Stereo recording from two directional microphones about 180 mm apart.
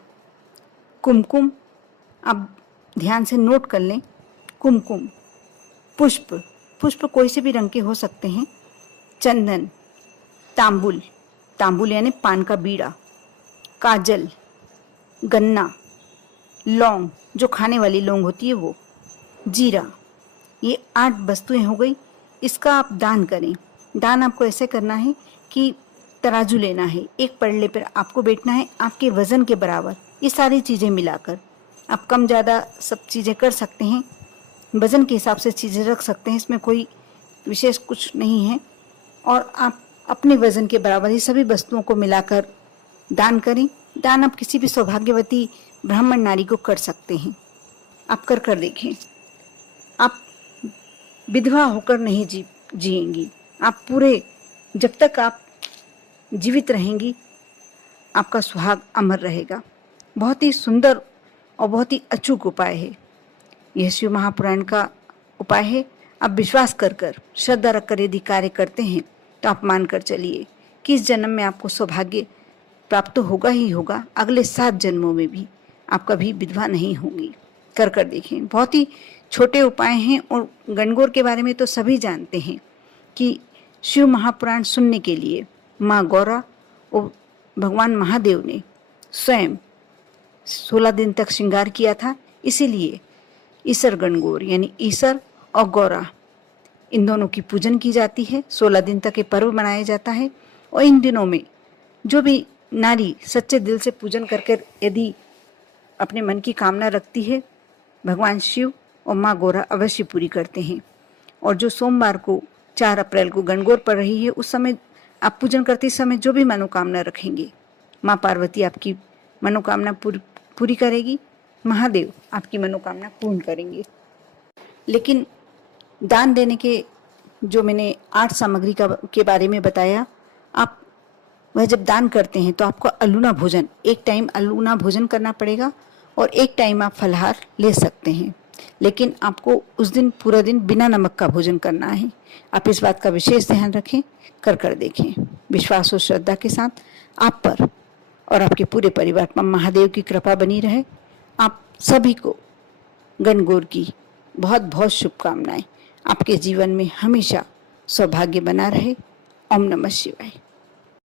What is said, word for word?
कुमकुम, आप ध्यान से नोट कर लें, कुमकुम। पुष्प, पुष्प कोई से भी रंग के हो सकते हैं। चंदन, तांबुल, तांबुल यानी पान का बीड़ा। काजल, गन्ना। लौंग, जो खाने वाली लौंग होती है वो। जीरा, ये आठ वस्तुएं हो गई। इसका आप दान करें। दान आपको ऐसे करना है कि तराजू लेना है, एक पड़ले पर आपको बैठना है, आपके वज़न के बराबर ये सारी चीज़ें मिलाकर। आप कम ज़्यादा सब चीज़ें कर सकते हैं, वज़न के हिसाब से चीज़ें रख सकते हैं, इसमें कोई विशेष कुछ नहीं है। और आप अपने वज़न के बराबर ये सभी वस्तुओं को मिलाकर दान करें। दान आप किसी भी सौभाग्यवती ब्राह्मण नारी को कर सकते हैं। आप कर कर देखें। आप विधवा होकर नहीं जी जिएंगी। आप पूरे जब तक आप जीवित रहेंगी आपका सुहाग अमर रहेगा। बहुत ही सुंदर और बहुत ही अचूक उपाय है। यह शिव महापुराण का उपाय है। आप विश्वास कर कर, श्रद्धा रख कर यदि कार्य करते हैं तो आप मान कर चलिए कि इस जन्म में आपको सौभाग्य प्राप्त तो होगा ही होगा, अगले सात जन्मों में भी आप कभी विधवा नहीं होंगी। कर कर देखें। बहुत ही छोटे उपाय हैं और गणगौर के बारे में तो सभी जानते हैं कि शिव महापुराण सुनने के लिए माँ गौरा और भगवान महादेव ने स्वयं सोलह दिन तक श्रृंगार किया था। इसीलिए ईसर गणगौर यानी ईसर और गौरा इन दोनों की पूजन की जाती है। सोलह दिन तक ये पर्व मनाया जाता है। और इन दिनों में जो भी नारी सच्चे दिल से पूजन करके यदि अपने मन की कामना रखती है, भगवान शिव और माँ गौरा अवश्य पूरी करते हैं। और जो सोमवार को चार अप्रैल को गणगौर पड़ रही है, उस समय आप पूजन करते समय जो भी मनोकामना रखेंगे, माँ पार्वती आपकी मनोकामना पूरी पूरी करेगी, महादेव आपकी मनोकामना पूर्ण करेंगे। लेकिन दान देने के जो मैंने आठ सामग्री का के बारे में बताया, आप वह जब दान करते हैं तो आपको अलूना भोजन, एक टाइम अलूना भोजन करना पड़ेगा और एक टाइम आप फलाहार ले सकते हैं। लेकिन आपको उस दिन पूरा दिन बिना नमक का भोजन करना है। आप इस बात का विशेष ध्यान रखें, कर कर देखें। विश्वास और श्रद्धा के साथ आप पर और आपके पूरे परिवार पर महादेव की कृपा बनी रहे। आप सभी को गणगौर की बहुत बहुत शुभकामनाएं। आपके जीवन में हमेशा सौभाग्य बना रहे। ओम नमः शिवाय।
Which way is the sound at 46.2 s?
50° left (ahead or behind).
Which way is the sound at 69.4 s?
15° left (ahead or behind).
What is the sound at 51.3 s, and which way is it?
A woman's voice, 10° left (ahead or behind).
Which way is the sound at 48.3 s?
20° left (ahead or behind).